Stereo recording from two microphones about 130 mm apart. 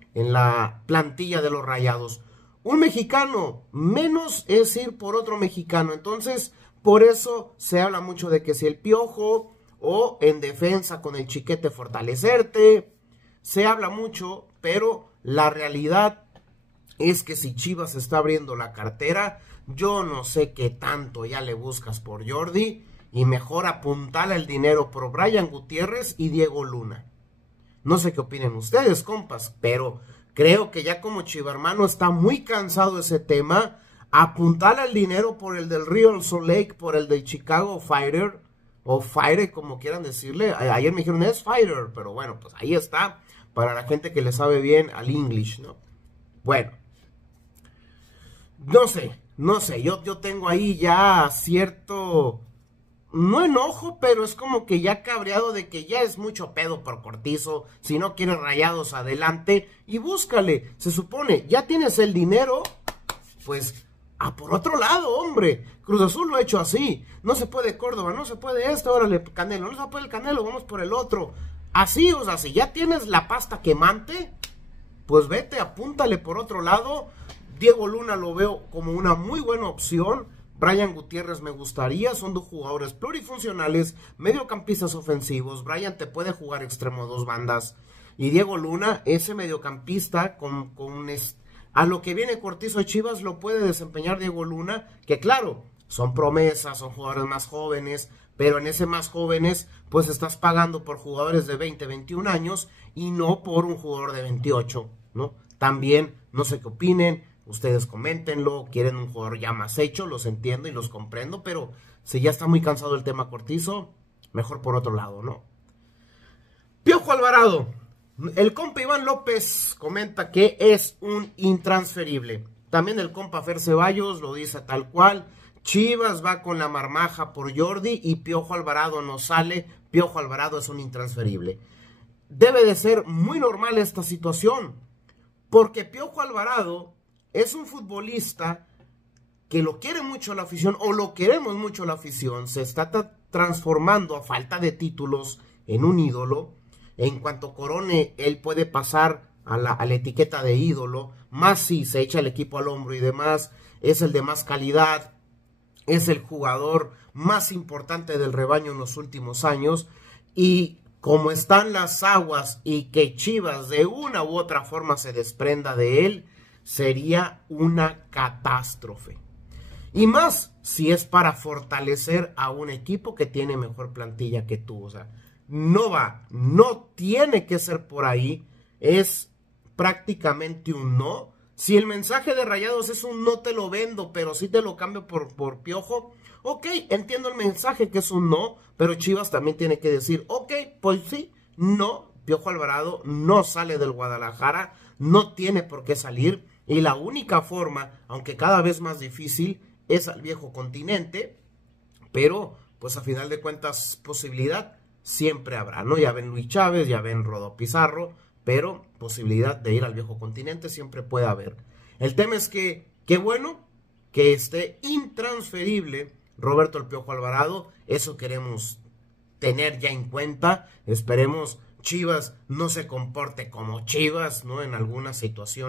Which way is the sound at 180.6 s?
15° left (ahead or behind).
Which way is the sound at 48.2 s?
15° left (ahead or behind).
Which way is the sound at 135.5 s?
20° left (ahead or behind).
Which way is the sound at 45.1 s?
15° left (ahead or behind).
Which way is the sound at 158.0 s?
15° left (ahead or behind).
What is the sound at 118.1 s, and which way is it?
Speech, 20° left (ahead or behind).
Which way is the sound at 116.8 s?
Centre (ahead or behind).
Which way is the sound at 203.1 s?
15° left (ahead or behind).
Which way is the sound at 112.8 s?
15° left (ahead or behind).